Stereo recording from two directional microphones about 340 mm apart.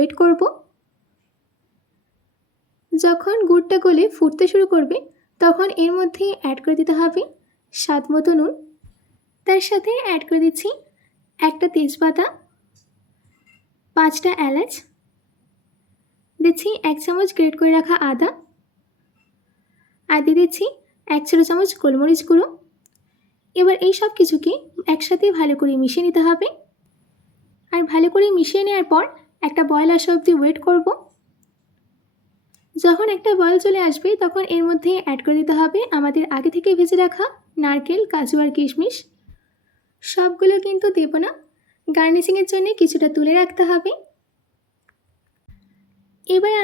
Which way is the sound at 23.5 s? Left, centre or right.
Centre.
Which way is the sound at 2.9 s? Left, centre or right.
Left.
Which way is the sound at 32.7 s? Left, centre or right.
Centre.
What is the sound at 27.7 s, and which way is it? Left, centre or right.
Speech, centre.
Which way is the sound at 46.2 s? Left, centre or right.
Left.